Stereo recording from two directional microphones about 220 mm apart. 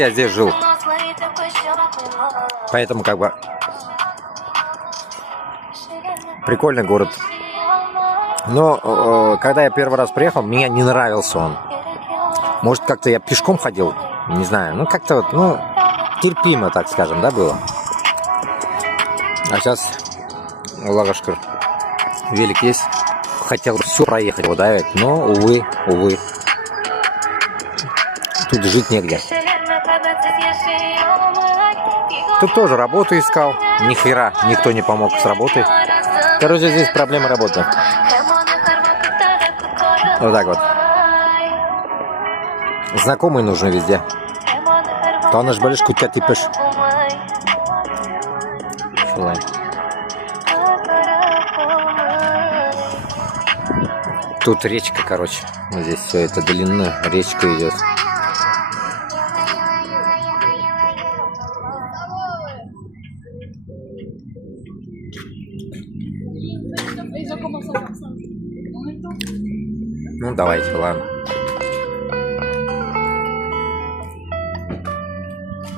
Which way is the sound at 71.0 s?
30° right (ahead or behind).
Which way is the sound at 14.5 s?
15° left (ahead or behind).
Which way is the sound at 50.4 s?
35° right (ahead or behind).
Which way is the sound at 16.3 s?
25° left (ahead or behind).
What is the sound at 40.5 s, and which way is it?
Music, 35° right (ahead or behind).